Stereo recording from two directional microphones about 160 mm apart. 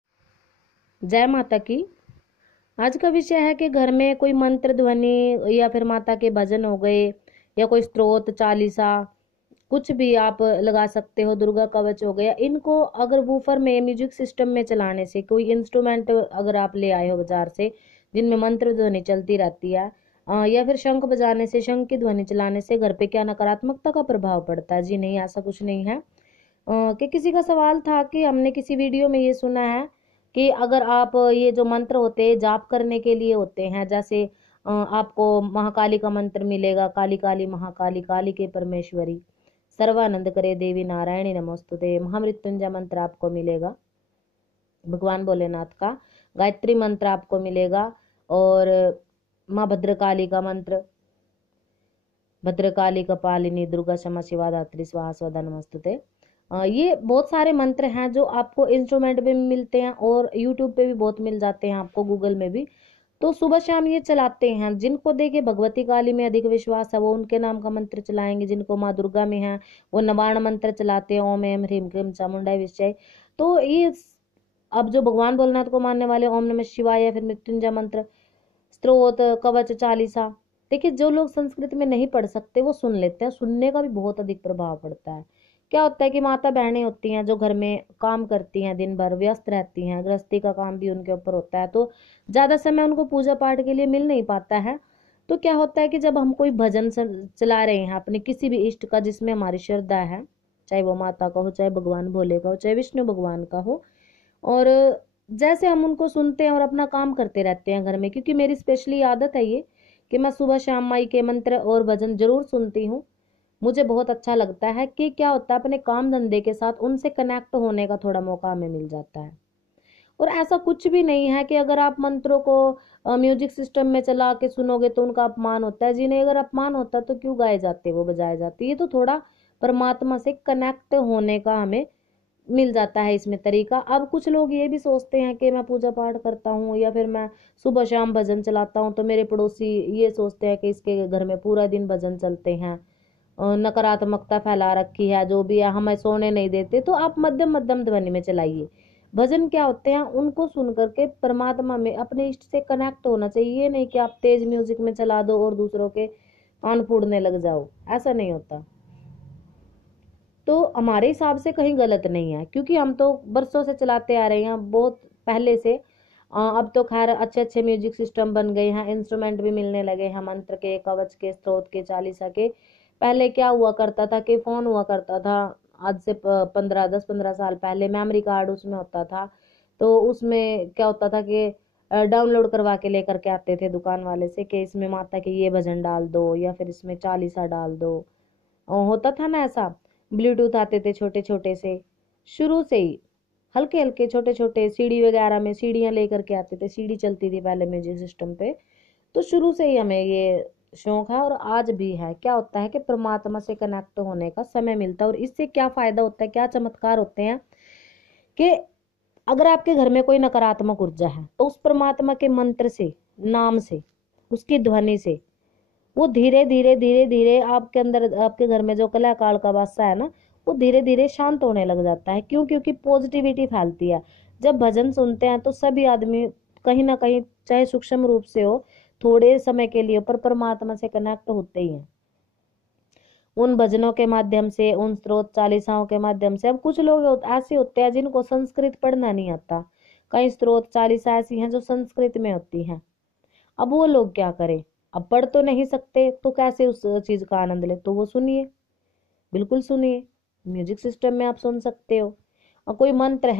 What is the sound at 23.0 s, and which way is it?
A woman's voice, 45° left (ahead or behind).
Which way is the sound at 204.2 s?
35° left (ahead or behind).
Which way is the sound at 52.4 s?
35° left (ahead or behind).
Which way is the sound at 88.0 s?
25° left (ahead or behind).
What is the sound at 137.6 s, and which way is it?
Speech, 40° left (ahead or behind).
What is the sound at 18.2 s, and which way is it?
Speech, 35° left (ahead or behind).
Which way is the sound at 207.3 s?
55° left (ahead or behind).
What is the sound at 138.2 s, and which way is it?
A woman's voice, 40° left (ahead or behind).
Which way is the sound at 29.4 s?
40° left (ahead or behind).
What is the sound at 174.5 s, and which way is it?
Speech, 15° left (ahead or behind).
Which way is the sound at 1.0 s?
55° left (ahead or behind).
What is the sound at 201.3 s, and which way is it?
Speech, 30° left (ahead or behind).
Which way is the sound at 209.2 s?
55° left (ahead or behind).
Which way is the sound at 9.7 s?
40° left (ahead or behind).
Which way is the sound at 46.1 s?
35° left (ahead or behind).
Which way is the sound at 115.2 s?
35° left (ahead or behind).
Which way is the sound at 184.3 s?
40° left (ahead or behind).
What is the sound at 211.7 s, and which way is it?
Speech, 50° left (ahead or behind).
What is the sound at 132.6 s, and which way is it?
A woman's voice, 40° left (ahead or behind).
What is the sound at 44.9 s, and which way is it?
Speech, 30° left (ahead or behind).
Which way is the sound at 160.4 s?
45° left (ahead or behind).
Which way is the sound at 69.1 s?
40° left (ahead or behind).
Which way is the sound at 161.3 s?
40° left (ahead or behind).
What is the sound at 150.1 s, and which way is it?
A woman's voice, 25° left (ahead or behind).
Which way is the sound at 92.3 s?
50° left (ahead or behind).